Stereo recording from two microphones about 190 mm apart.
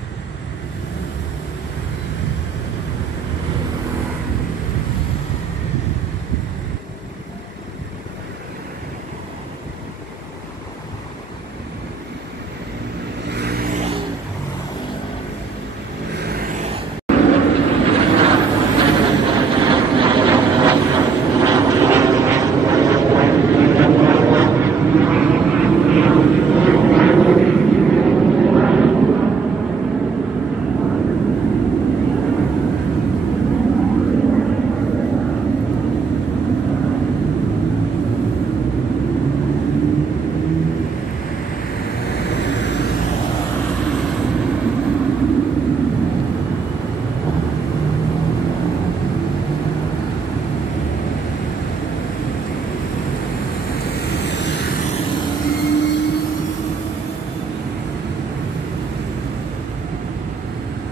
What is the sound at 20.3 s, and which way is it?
Train, 20° right (ahead or behind).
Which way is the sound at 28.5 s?
5° right (ahead or behind).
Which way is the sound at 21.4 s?
20° right (ahead or behind).